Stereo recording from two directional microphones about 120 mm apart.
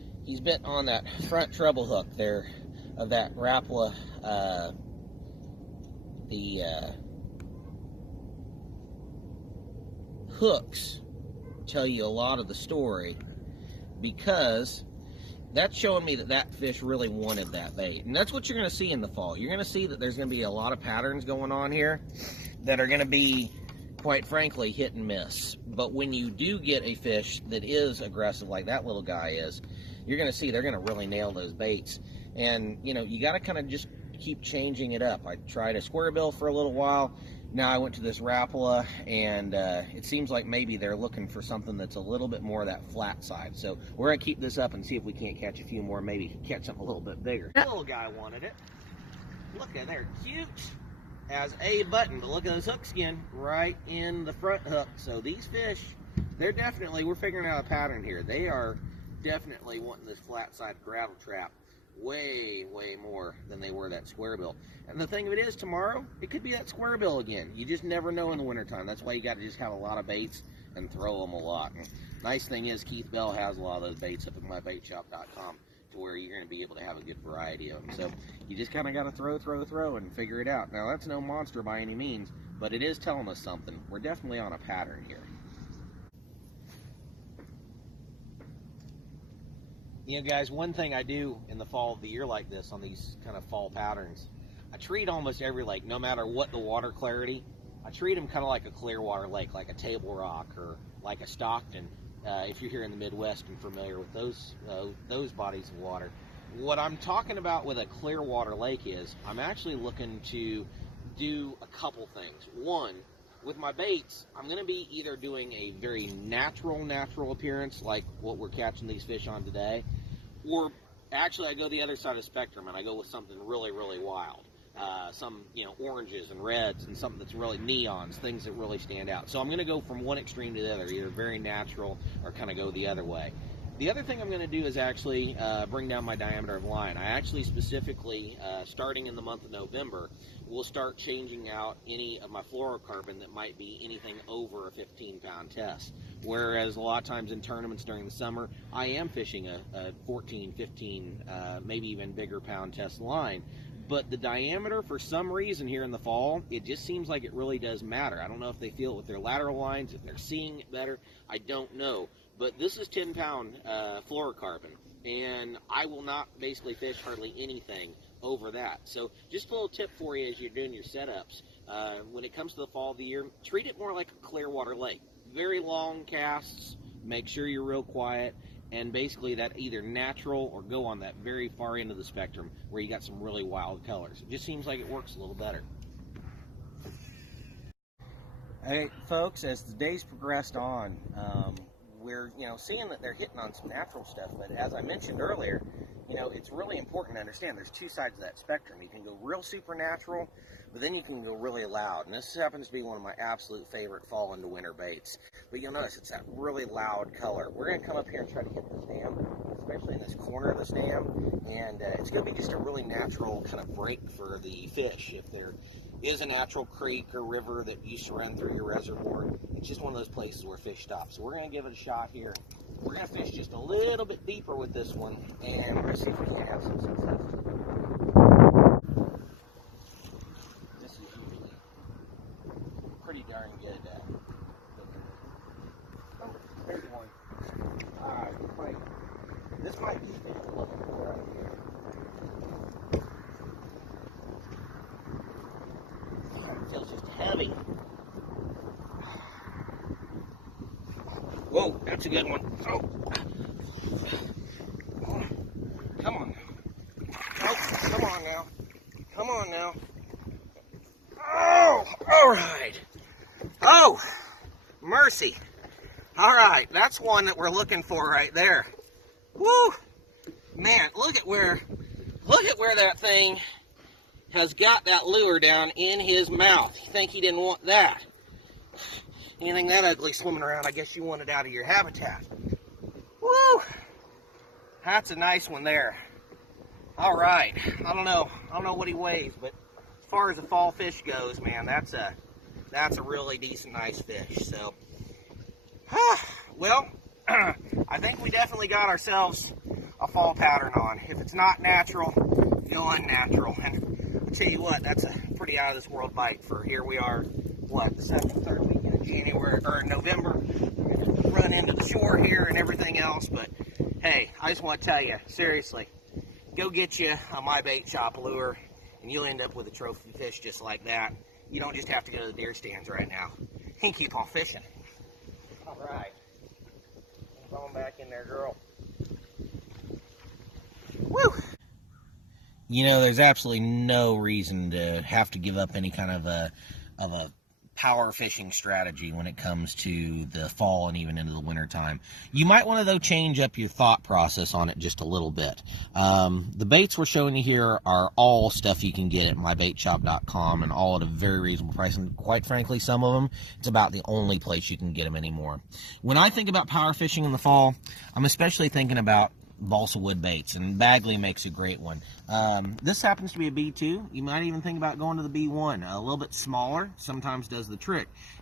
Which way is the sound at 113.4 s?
40° right (ahead or behind).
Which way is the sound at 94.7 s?
45° right (ahead or behind).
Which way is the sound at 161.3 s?
40° right (ahead or behind).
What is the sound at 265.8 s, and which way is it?
Speech, 25° right (ahead or behind).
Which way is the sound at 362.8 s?
30° right (ahead or behind).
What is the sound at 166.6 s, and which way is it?
Speech, centre (ahead or behind).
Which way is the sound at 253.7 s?
65° left (ahead or behind).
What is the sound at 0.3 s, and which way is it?
Speech, 40° right (ahead or behind).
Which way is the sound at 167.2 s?
40° right (ahead or behind).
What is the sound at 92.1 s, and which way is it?
Speech, 30° right (ahead or behind).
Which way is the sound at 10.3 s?
45° right (ahead or behind).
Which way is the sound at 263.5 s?
25° right (ahead or behind).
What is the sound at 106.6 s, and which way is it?
Speech, 35° right (ahead or behind).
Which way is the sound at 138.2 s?
40° right (ahead or behind).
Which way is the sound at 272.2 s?
45° right (ahead or behind).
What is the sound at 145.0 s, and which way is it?
Speech, 40° right (ahead or behind).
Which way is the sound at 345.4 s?
40° right (ahead or behind).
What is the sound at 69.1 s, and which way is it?
Speech, 30° right (ahead or behind).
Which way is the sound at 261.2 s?
25° right (ahead or behind).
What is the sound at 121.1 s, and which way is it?
Speech, 45° right (ahead or behind).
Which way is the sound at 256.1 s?
Centre (ahead or behind).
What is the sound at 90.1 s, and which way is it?
Speech, 45° right (ahead or behind).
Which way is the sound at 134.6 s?
40° right (ahead or behind).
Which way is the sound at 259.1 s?
25° right (ahead or behind).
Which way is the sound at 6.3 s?
40° right (ahead or behind).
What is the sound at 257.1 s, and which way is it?
Dog, 15° right (ahead or behind).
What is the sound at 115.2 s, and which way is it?
Speech, 35° right (ahead or behind).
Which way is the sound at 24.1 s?
40° right (ahead or behind).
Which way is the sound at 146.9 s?
40° right (ahead or behind).